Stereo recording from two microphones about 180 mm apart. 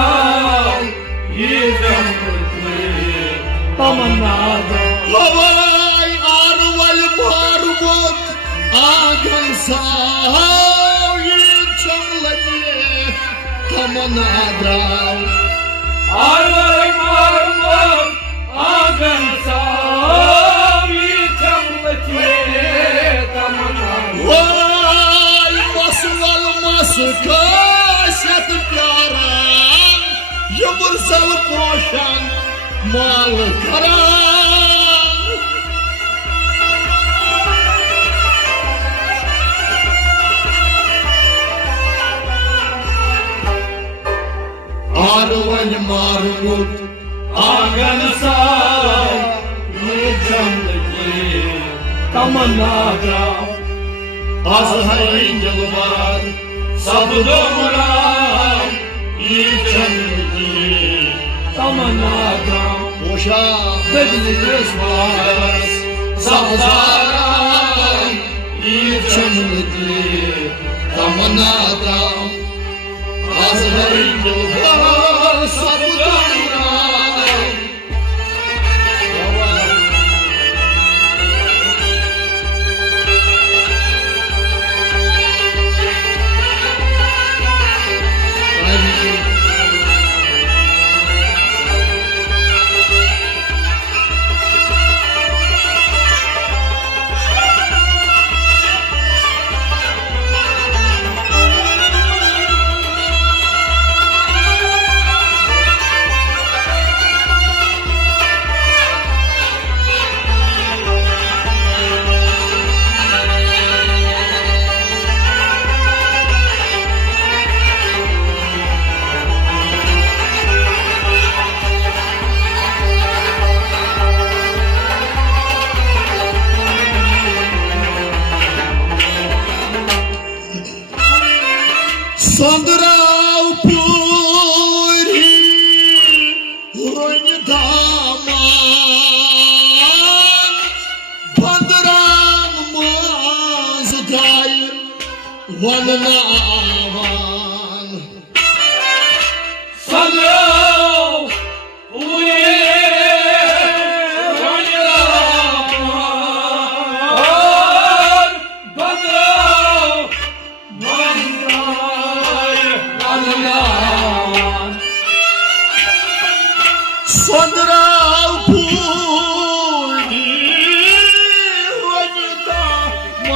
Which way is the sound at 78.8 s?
60° left (ahead or behind).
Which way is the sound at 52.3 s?
45° left (ahead or behind).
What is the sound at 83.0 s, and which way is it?
Music, 60° left (ahead or behind).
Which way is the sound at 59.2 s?
55° left (ahead or behind).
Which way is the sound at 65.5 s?
55° left (ahead or behind).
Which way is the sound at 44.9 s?
45° left (ahead or behind).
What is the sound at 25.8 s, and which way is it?
Music, 40° left (ahead or behind).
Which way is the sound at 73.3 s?
55° left (ahead or behind).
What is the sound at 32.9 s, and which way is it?
Music, 45° left (ahead or behind).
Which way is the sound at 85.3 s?
60° left (ahead or behind).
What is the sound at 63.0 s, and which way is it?
Mantra, 55° left (ahead or behind).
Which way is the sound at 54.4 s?
45° left (ahead or behind).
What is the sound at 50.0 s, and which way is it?
Music, 45° left (ahead or behind).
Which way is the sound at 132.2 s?
50° left (ahead or behind).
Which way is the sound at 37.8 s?
45° left (ahead or behind).